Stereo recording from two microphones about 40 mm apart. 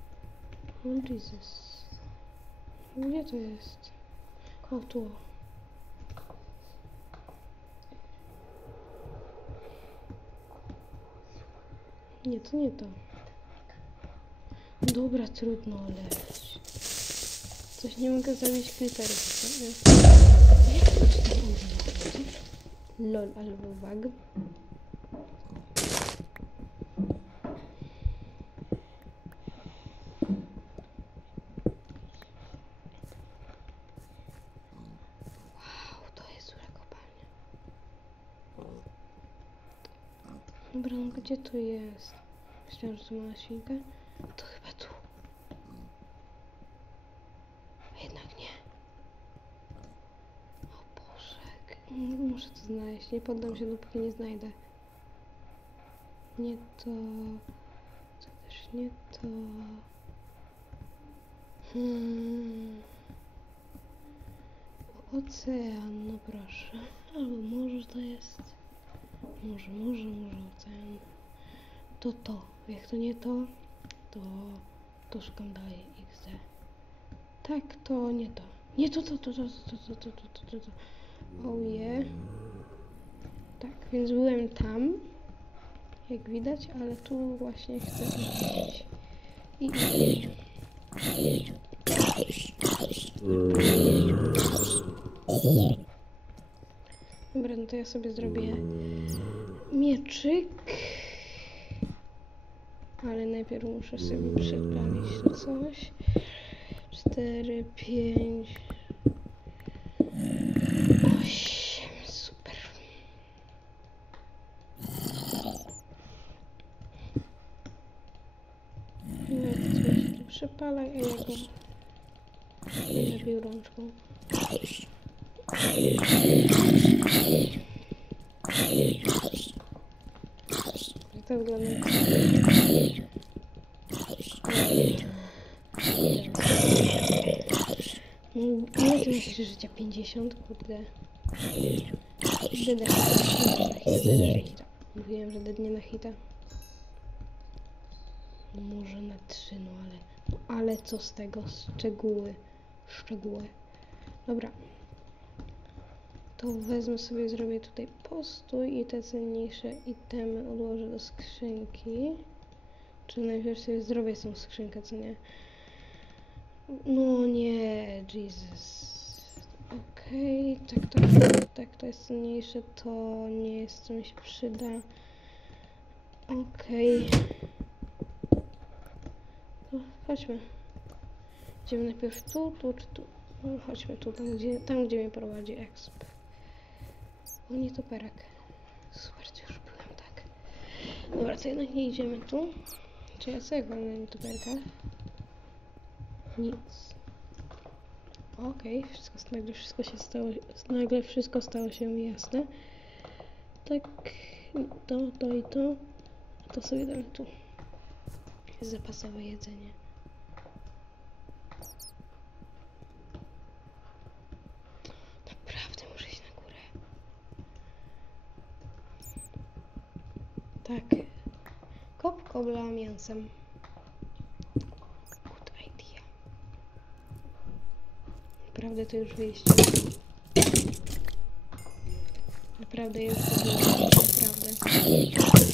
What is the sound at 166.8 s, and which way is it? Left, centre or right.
Speech, centre.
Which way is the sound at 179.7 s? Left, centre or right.
Centre.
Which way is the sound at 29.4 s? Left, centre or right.
Right.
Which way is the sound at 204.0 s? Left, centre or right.
Centre.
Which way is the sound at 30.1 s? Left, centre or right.
Right.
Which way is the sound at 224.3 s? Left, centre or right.
Centre.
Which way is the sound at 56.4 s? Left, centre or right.
Centre.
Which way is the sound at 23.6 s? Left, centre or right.
Centre.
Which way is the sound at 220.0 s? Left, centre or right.
Left.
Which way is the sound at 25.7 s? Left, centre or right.
Centre.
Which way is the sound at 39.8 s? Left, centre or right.
Centre.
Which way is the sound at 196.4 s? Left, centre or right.
Centre.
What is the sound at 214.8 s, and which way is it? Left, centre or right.
Whispering, centre.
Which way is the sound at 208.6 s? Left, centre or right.
Centre.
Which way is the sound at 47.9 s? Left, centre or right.
Centre.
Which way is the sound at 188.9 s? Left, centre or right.
Centre.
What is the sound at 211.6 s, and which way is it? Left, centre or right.
Mouse, centre.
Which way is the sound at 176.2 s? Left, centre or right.
Centre.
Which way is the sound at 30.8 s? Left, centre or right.
Centre.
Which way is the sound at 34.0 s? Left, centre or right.
Centre.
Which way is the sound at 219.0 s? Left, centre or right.
Centre.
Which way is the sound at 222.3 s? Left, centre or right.
Centre.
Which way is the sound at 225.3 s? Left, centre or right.
Centre.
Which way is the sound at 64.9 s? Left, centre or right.
Centre.